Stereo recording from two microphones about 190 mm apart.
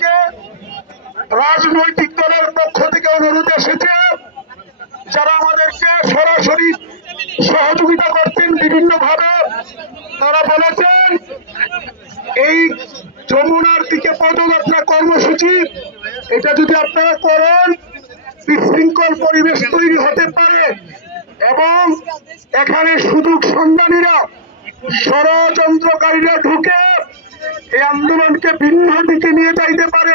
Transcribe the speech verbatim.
রাজনৈতিক দলের পক্ষ থেকে অনুরোধ এসেছে, যারা আমাদেরকে সরাসরি সহযোগিতা করতেন বিভিন্ন ভাবে, তারা বলেছেন এই যমুনার দিকে পদযাত্রা কর্মসূচি এটা যদি আপনারা করেন বিশৃঙ্খল পরিবেশ তৈরি হতে পারে এবং এখানে সুযোগ সন্ধানীরা ষড়যন্ত্রকারীরা ঢুকে এই আন্দোলনকে ভিন্ন দিকে নিয়ে যাইতে পারে।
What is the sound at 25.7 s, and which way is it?
A man's voice, 40° right (ahead or behind).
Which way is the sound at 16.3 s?
50° right (ahead or behind).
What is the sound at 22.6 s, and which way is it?
A man's voice, 45° right (ahead or behind).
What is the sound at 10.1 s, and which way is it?
A man's voice, 45° right (ahead or behind).